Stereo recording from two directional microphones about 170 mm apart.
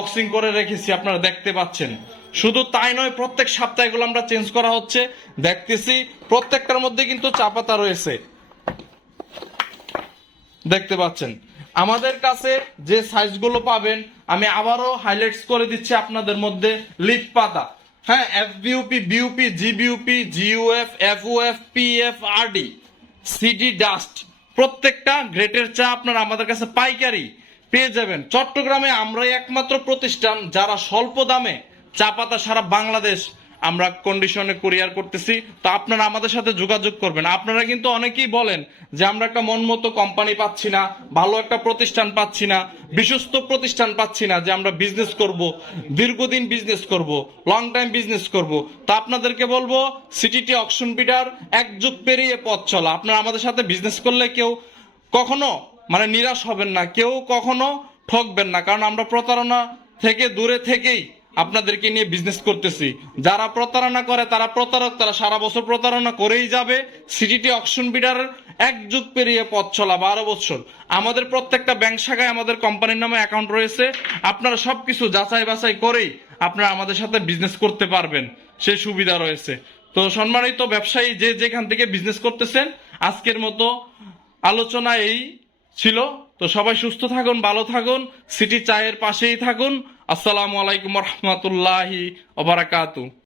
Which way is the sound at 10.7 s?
Centre (ahead or behind).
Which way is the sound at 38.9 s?
20° right (ahead or behind).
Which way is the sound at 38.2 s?
5° left (ahead or behind).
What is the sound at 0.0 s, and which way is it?
A man's voice, 5° right (ahead or behind).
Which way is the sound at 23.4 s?
10° right (ahead or behind).